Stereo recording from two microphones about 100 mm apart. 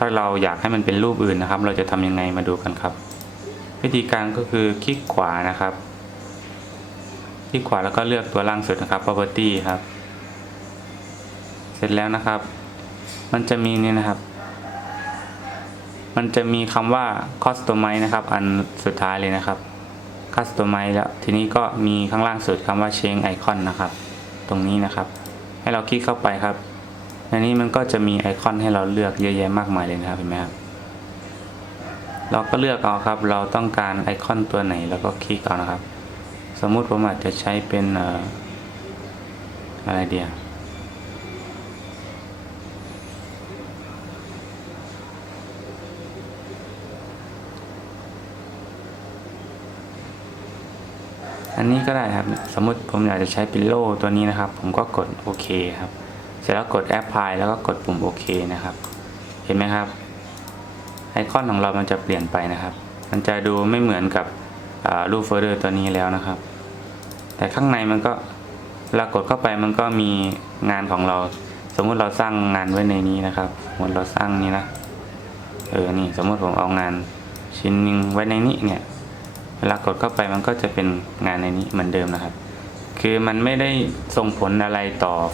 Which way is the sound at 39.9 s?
15° right (ahead or behind).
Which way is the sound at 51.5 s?
20° right (ahead or behind).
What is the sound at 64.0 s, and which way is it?
A man's voice, 20° right (ahead or behind).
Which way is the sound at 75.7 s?
15° right (ahead or behind).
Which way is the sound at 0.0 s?
10° right (ahead or behind).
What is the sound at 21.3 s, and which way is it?
Speech, 15° right (ahead or behind).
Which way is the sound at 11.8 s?
15° right (ahead or behind).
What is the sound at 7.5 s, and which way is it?
Speech, 15° right (ahead or behind).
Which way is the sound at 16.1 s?
15° right (ahead or behind).